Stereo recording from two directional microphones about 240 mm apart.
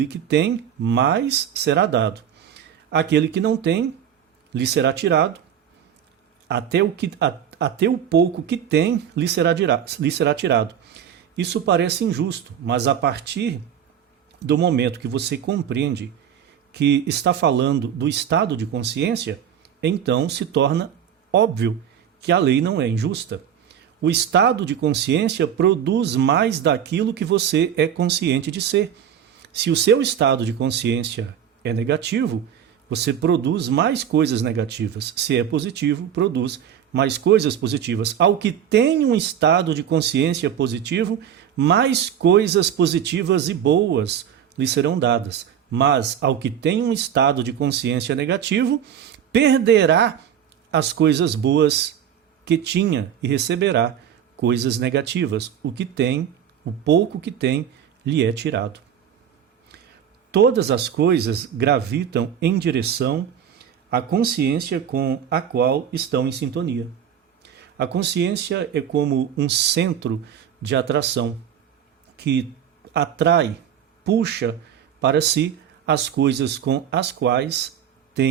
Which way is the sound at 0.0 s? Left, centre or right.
Right.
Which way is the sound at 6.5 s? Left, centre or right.
Right.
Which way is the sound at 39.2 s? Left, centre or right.
Right.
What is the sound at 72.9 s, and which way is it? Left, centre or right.
A man's voice, right.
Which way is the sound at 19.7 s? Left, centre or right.
Right.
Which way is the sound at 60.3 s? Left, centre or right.
Right.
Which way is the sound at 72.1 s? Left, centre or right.
Right.